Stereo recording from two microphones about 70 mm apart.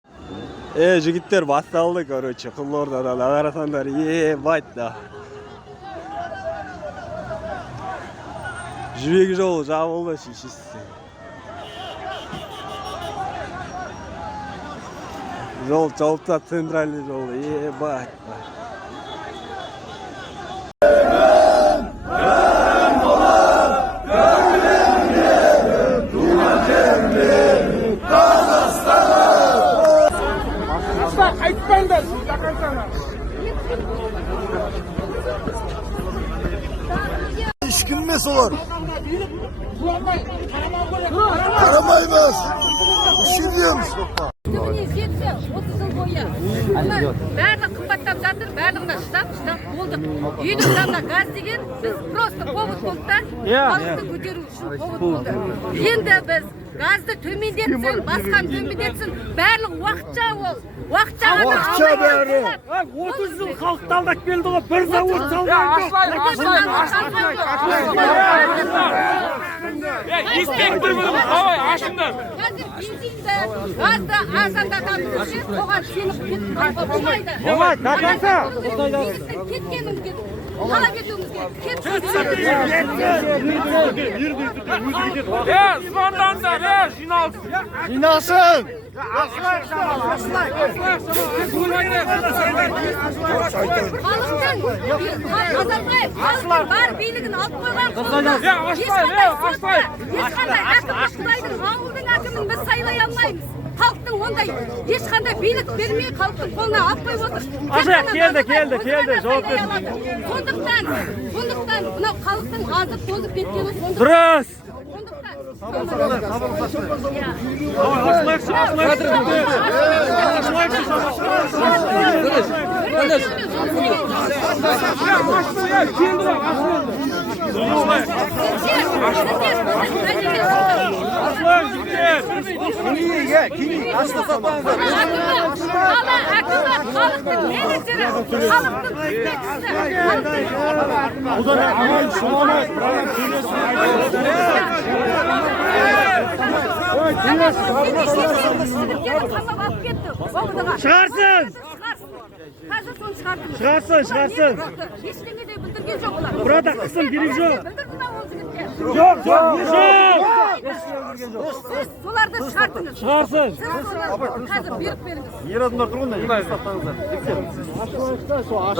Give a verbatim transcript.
Ee жігіттер басталды, короче, Қызылордадан қарасаңдар, ебать да. Жібек жолы жабылды шешесі. Жол жауыпта, центральный жолы, ебать да. İşkinmesi olur. Aramayınız. İşkiniyormuş. otuz yıl boyu. Bәрі қымбаттап жатыр, барлығына шыдап, шыдап болдық. Үйдің жанында газ деген біз просто повод болды да, халықты көтеру үшін повод болды. Енді біз газды төмендетсін, басқан төмендетсін, барлық уақытша ол. Уақытша бәрі. отыз жыл халықты алдап келді ғой, бір завод салған. Инспектор болыңыз, давай, ашыңдар. Қазір бензинді, газды арзандататын үшін оған сеніп кетіп болмайды. Олай, какаса? Кеткеніміз керек. Талап етуіміз керек. Е, звондандар, е, жиналсын. Жиналсын. Халықтың бар билігін алып қойған қолына ешқандай сотқа, ешқандай әкімді Құдайдың ауылдың әкімін біз сайлай алмаймыз. Халықтың ондай ешқандай билік бермей халықтың қолына алып қойып отыр. Келді, келді, келді, жауап берді. Сондықтан, сондықтан мынау халықтың азып тозып кеткені сондықтан. Дұрыс. Шығарсын! Шығарсын, шығарсын! Ештеңе де білдірген жоқ олар. Burada қысым керек жоқ. Жоқ, жоқ, жоқ! Соларды шығартыңыз. Шығарсын! Қазір беріп беріңіз. Ер адамдар тұрғанда, екі ұстаттаңыздар.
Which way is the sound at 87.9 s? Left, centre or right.
Right.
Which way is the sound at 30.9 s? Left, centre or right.
Left.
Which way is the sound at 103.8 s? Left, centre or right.
Left.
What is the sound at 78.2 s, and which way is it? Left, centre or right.
Speech, centre.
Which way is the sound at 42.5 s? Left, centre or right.
Left.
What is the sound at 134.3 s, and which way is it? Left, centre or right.
Speech, centre.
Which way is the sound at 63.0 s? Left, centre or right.
Centre.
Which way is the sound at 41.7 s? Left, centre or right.
Right.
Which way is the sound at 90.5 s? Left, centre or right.
Left.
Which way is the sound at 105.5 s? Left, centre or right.
Left.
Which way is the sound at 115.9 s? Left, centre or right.
Centre.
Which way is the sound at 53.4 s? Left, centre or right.
Right.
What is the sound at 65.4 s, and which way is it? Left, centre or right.
Speech, right.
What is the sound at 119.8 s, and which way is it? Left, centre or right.
Speech, centre.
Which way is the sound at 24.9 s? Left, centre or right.
Centre.